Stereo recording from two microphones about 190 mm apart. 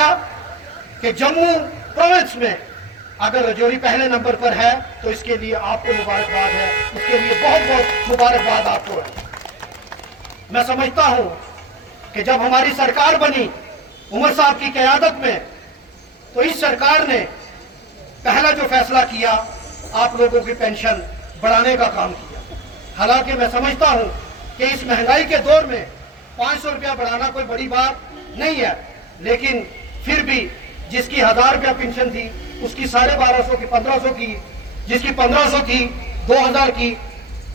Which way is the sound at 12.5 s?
40° left (ahead or behind).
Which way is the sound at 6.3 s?
40° right (ahead or behind).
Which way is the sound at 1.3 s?
40° left (ahead or behind).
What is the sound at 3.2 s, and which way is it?
A man's voice, 40° left (ahead or behind).